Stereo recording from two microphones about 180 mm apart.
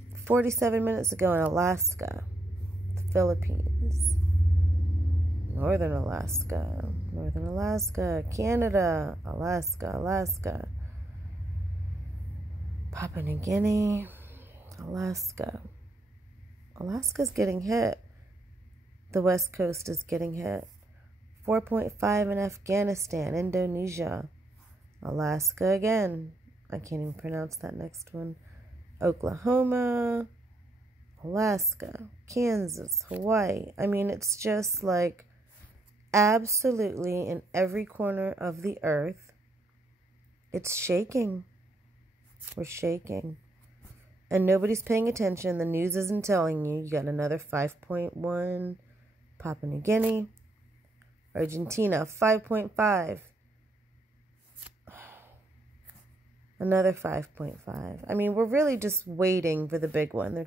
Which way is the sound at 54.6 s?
10° right (ahead or behind).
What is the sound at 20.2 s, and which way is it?
A woman's voice, 15° right (ahead or behind).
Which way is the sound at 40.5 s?
15° right (ahead or behind).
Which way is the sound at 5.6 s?
10° right (ahead or behind).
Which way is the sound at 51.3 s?
10° right (ahead or behind).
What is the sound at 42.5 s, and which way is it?
A woman's voice, 15° right (ahead or behind).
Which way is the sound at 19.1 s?
15° right (ahead or behind).